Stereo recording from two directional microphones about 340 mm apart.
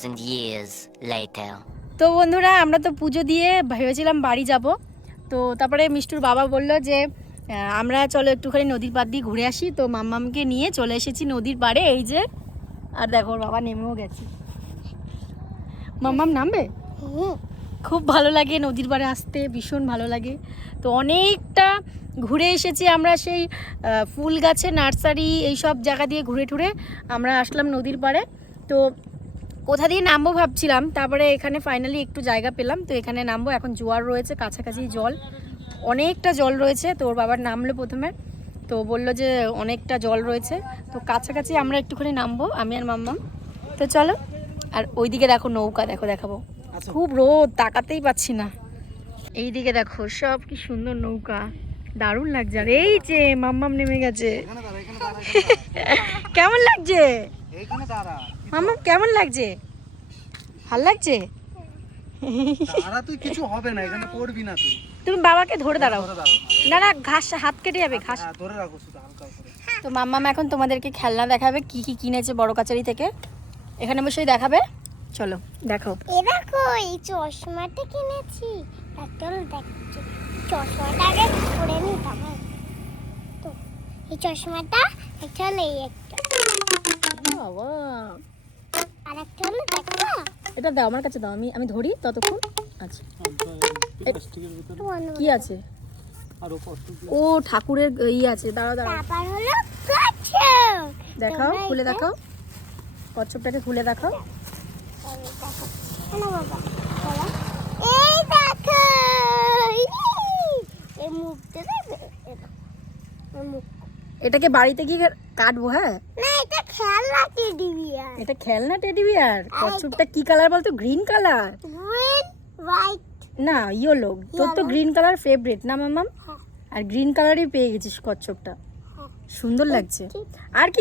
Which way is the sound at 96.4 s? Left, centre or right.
Centre.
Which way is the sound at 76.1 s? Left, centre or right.
Centre.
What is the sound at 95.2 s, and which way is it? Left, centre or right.
Speech, centre.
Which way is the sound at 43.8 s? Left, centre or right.
Centre.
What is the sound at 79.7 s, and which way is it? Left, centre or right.
Speech, left.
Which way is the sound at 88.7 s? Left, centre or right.
Centre.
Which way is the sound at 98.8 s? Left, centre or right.
Centre.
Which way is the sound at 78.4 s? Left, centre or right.
Centre.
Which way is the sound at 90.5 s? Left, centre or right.
Centre.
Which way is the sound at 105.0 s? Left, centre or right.
Centre.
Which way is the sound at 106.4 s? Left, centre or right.
Centre.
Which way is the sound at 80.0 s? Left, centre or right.
Left.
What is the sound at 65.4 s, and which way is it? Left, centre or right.
Speech, centre.